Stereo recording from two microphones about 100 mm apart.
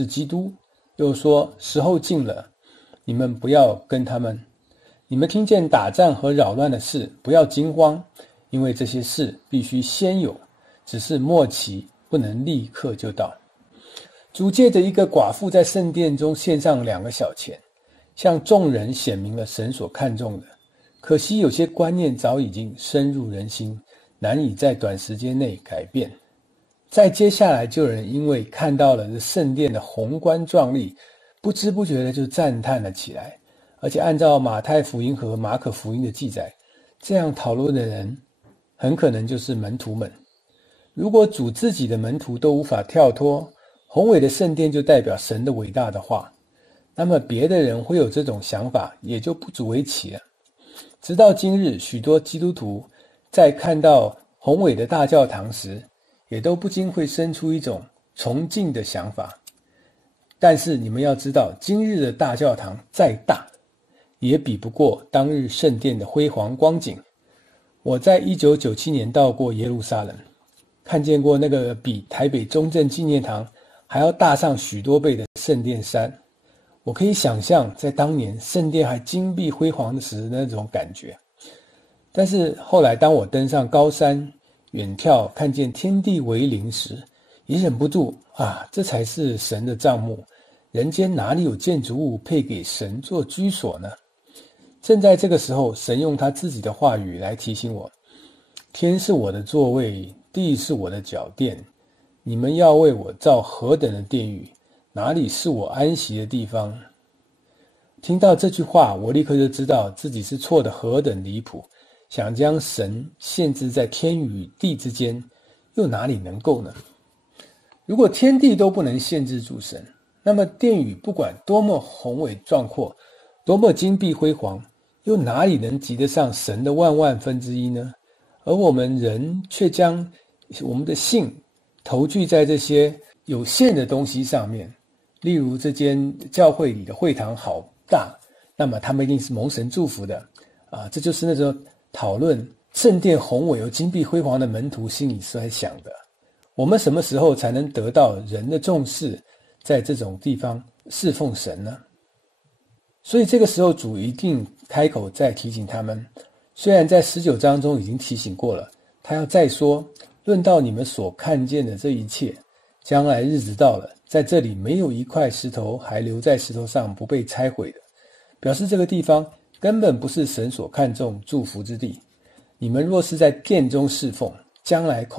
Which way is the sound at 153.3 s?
55° right (ahead or behind).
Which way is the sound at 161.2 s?
55° right (ahead or behind).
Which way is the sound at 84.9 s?
35° right (ahead or behind).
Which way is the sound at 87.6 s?
40° right (ahead or behind).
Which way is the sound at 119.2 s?
45° right (ahead or behind).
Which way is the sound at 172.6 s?
55° right (ahead or behind).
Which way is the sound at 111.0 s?
60° right (ahead or behind).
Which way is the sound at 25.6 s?
45° right (ahead or behind).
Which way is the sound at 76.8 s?
45° right (ahead or behind).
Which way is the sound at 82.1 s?
45° right (ahead or behind).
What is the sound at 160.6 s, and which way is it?
Speech, 65° right (ahead or behind).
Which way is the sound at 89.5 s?
50° right (ahead or behind).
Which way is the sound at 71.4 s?
40° right (ahead or behind).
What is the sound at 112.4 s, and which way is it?
Speech, 40° right (ahead or behind).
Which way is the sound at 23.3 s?
55° right (ahead or behind).